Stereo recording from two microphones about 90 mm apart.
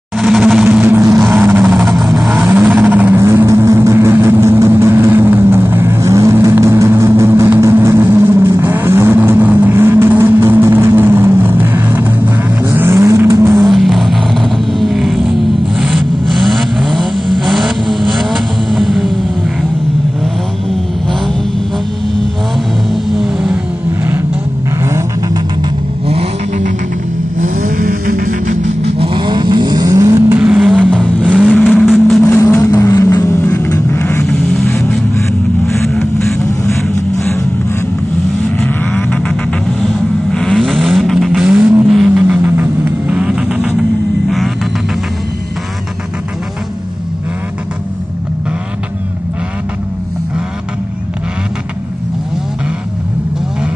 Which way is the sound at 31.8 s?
Centre (ahead or behind).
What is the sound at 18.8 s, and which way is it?
Music, centre (ahead or behind).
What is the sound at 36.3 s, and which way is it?
Vehicle, 30° left (ahead or behind).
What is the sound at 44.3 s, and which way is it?
Music, centre (ahead or behind).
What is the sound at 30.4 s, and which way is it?
Vehicle, 10° right (ahead or behind).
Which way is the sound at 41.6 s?
20° right (ahead or behind).